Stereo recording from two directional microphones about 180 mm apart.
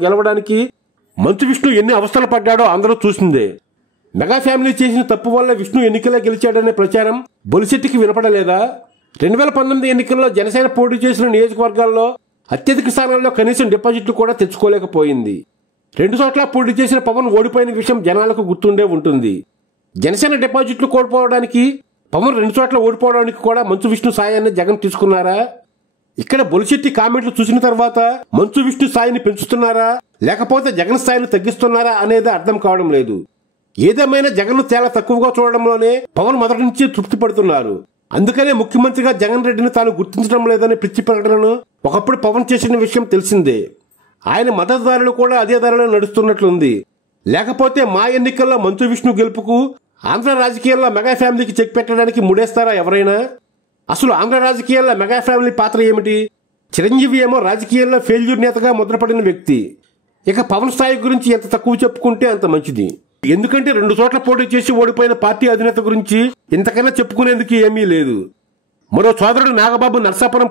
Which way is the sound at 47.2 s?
40° right (ahead or behind).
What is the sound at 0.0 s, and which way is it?
Speech, 25° right (ahead or behind).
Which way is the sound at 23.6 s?
35° right (ahead or behind).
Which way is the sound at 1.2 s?
40° right (ahead or behind).